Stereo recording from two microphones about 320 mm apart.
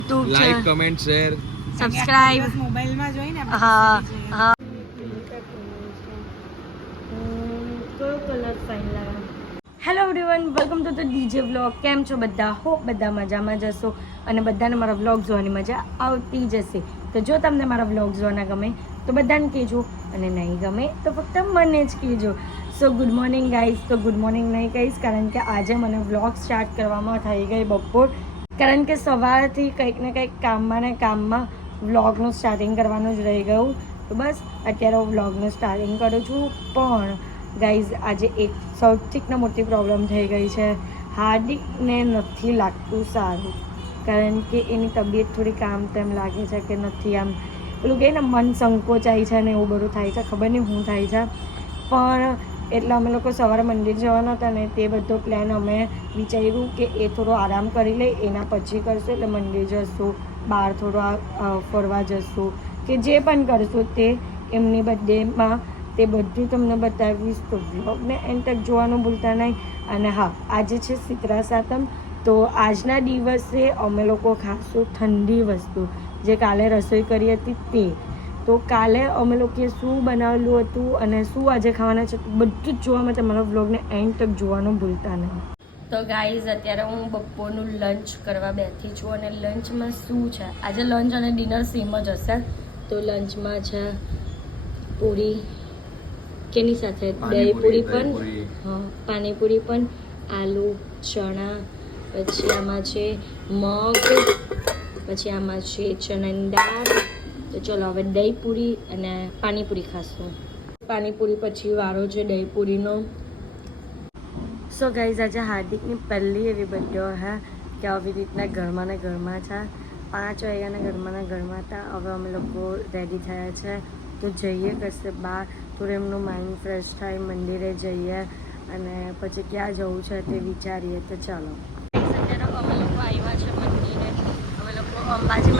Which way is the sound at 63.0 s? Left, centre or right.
Centre.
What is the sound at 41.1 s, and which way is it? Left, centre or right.
A woman's voice, centre.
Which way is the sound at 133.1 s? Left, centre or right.
Centre.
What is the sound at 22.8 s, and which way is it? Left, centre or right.
A woman's voice, centre.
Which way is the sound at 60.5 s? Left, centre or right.
Centre.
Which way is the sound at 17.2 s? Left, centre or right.
Centre.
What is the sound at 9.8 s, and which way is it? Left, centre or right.
A woman's voice, centre.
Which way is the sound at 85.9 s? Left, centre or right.
Centre.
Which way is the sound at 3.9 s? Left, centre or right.
Centre.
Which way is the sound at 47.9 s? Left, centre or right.
Centre.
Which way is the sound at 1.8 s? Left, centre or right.
Centre.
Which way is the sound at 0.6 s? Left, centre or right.
Right.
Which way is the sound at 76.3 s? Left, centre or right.
Centre.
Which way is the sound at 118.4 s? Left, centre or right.
Centre.